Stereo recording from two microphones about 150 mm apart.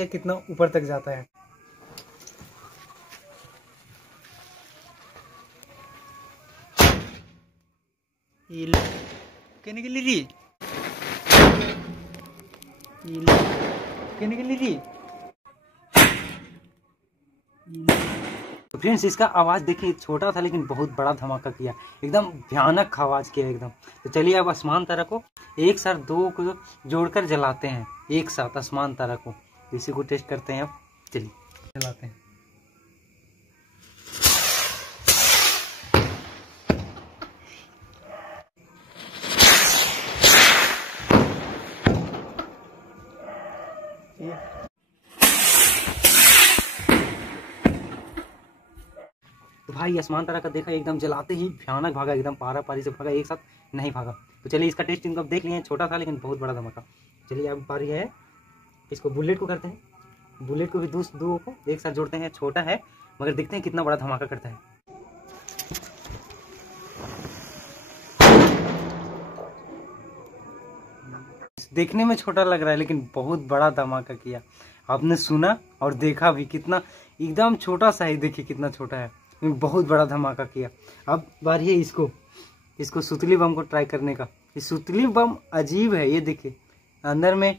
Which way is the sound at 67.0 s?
15° right (ahead or behind).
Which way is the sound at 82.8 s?
20° left (ahead or behind).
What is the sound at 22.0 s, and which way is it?
Speech, 20° left (ahead or behind).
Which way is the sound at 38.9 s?
35° left (ahead or behind).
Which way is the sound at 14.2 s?
5° right (ahead or behind).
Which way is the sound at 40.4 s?
5° right (ahead or behind).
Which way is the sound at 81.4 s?
40° left (ahead or behind).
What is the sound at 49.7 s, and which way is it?
Speech, 20° left (ahead or behind).